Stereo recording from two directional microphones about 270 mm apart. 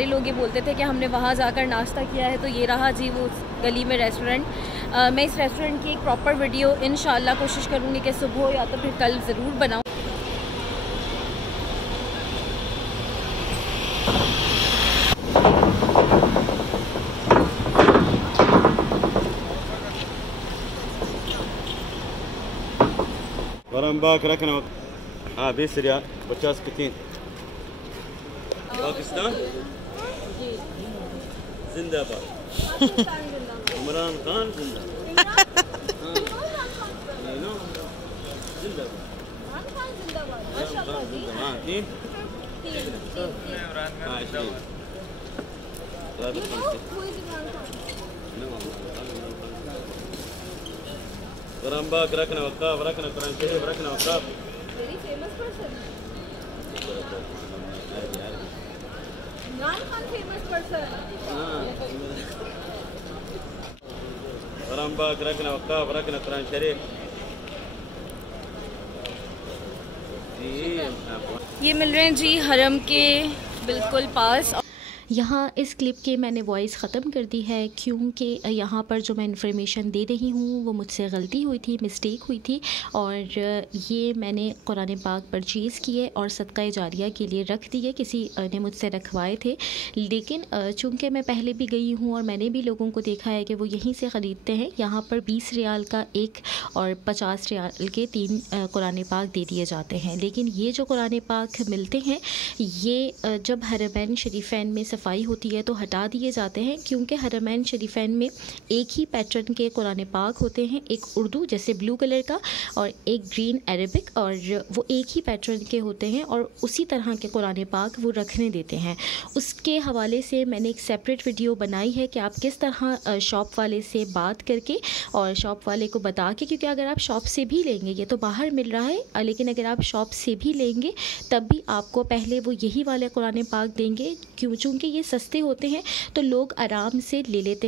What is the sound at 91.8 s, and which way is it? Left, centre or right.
Speech, right.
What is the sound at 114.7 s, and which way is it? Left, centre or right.
Speech, right.